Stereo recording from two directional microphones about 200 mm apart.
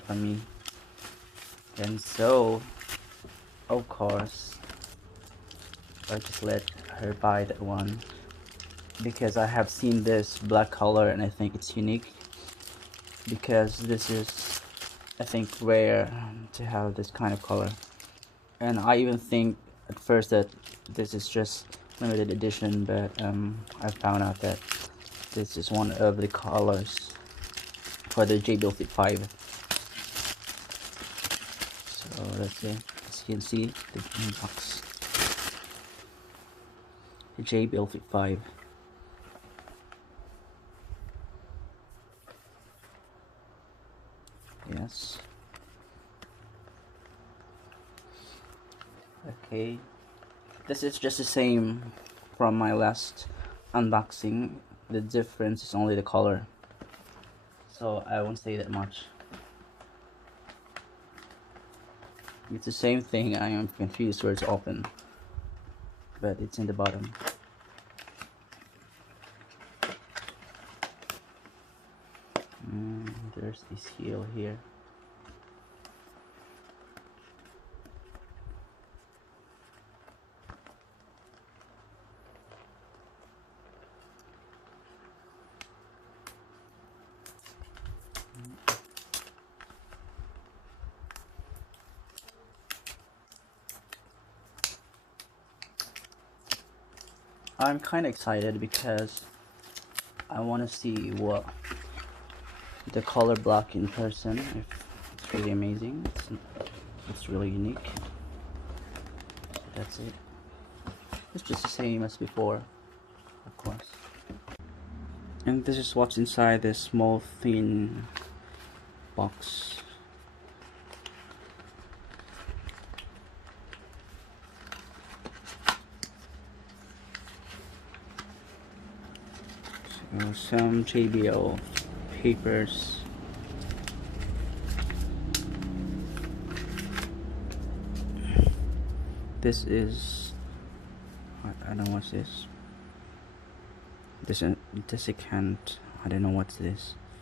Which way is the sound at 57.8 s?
5° left (ahead or behind).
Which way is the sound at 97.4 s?
10° left (ahead or behind).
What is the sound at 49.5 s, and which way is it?
Speech, 5° left (ahead or behind).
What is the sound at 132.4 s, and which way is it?
Speech, 40° left (ahead or behind).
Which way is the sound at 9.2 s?
10° left (ahead or behind).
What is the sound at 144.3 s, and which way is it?
Speech, 40° left (ahead or behind).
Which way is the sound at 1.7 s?
5° left (ahead or behind).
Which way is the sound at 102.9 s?
15° left (ahead or behind).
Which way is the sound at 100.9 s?
Centre (ahead or behind).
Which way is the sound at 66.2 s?
15° left (ahead or behind).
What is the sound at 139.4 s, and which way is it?
Speech, 40° left (ahead or behind).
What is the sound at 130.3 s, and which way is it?
Speech, 40° left (ahead or behind).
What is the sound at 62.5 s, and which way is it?
Speech, 15° left (ahead or behind).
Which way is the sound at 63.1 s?
20° left (ahead or behind).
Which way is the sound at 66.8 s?
Centre (ahead or behind).